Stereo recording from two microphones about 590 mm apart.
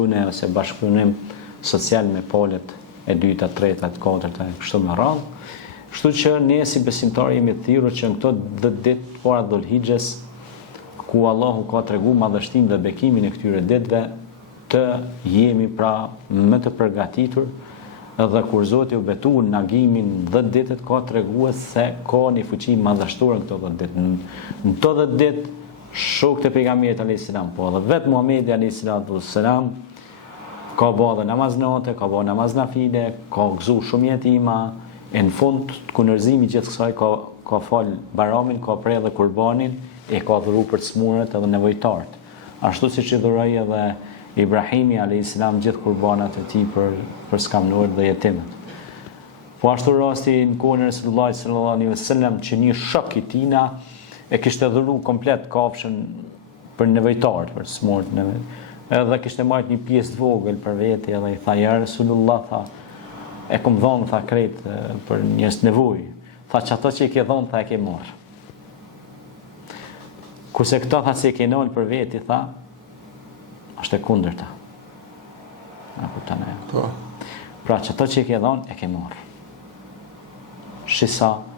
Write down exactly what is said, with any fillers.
Une ose bashkëpunim social me palët e dyta, treta, e katërta, kështu me radhë. Kështu që ne si besimtarë jemi të thirrur që në këto dhjetë ditë para Dhul-Hixhes, ku Allahu ka treguar madhështinë dhe bekimin e këtyre ditëve, të jemi pra më të përgatitur, dhe kur Zoti u betu nagimin dhjetë ditët ka treguar se ka një fuqi madhështore në këto dhjetë ditë. Në këto dhjetë ditë shokët e pejgamberit alayhis salam, po edhe vetë Muhamedi alayhis salam ka bërë namaz natë, ka bërë namaz nafile, ka gëzu shumë jetima, e në fund kunërzimi gjithë kësaj ka, ka falë baramin, ka prej dhe kurbanin, e ka dhuru për të smurët edhe nevojtarët. Ashtu si që dhuroj edhe Ibrahimi alayhis salam gjithë kurbanat e tij për, për skamnuar dhe jetimet. Po ashtu rasti në kohën e Resulullah sallallahu alaihi wasallam që një shok i tina e kishte dhuru komplet kafshën për nevojtarët, për smurët nevojtarët. Edhe kishte marrë një pjesë të vogël për vete edhe i tha, ja Resulullah, tha, e kom dhonë, tha, krejt për njës nevojë. Tha, që ato që i ke dhonë, tha, e ke marrë. Kurse këto, tha, se i ke nëllë për vete, tha, është e kundër ta. Pra, që ato që i ke dhonë, e ke marrë. Shisa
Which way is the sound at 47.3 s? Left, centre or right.
Left.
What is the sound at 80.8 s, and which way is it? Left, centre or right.
Speech, left.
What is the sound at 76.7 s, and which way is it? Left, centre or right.
Speech, right.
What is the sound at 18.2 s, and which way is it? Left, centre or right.
Speech, left.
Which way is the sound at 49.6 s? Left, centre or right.
Left.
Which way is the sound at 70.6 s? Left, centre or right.
Left.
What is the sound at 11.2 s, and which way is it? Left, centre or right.
Speech, left.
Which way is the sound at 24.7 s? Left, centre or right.
Left.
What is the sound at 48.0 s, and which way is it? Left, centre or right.
A man's voice, left.